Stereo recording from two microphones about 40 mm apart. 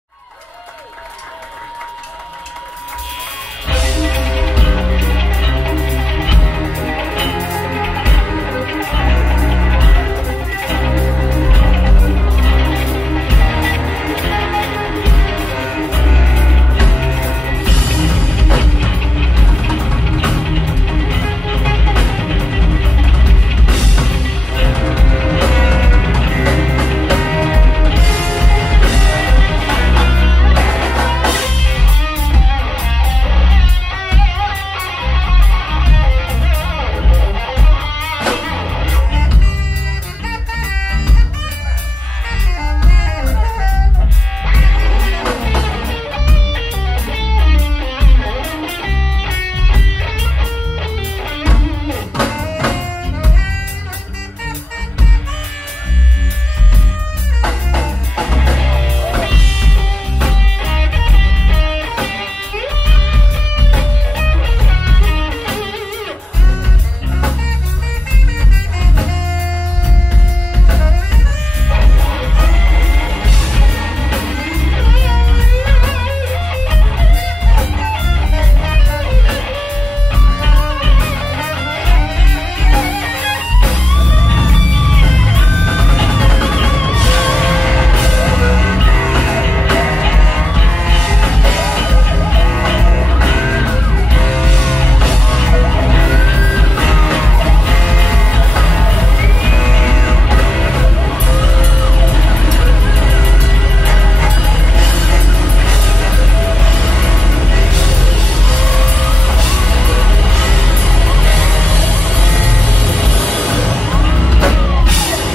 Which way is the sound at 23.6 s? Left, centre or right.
Centre.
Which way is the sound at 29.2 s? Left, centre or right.
Centre.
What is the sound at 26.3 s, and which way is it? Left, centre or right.
Music, centre.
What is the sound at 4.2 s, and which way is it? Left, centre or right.
Music, left.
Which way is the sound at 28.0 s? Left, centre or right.
Left.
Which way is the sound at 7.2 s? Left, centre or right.
Centre.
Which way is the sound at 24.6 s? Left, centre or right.
Left.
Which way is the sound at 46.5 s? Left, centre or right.
Centre.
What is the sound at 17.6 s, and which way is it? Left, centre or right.
Music, left.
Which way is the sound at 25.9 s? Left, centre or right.
Centre.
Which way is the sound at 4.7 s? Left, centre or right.
Centre.